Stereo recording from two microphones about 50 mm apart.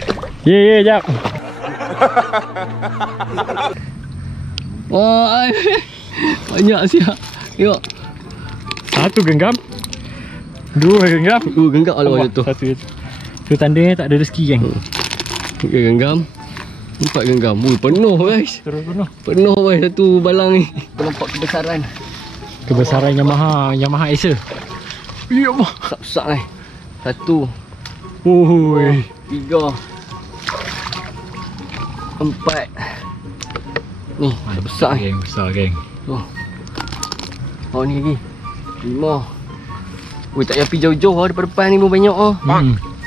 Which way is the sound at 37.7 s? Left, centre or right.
Centre.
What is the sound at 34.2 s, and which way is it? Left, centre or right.
Speech, centre.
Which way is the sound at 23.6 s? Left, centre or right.
Left.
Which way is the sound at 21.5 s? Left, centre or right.
Centre.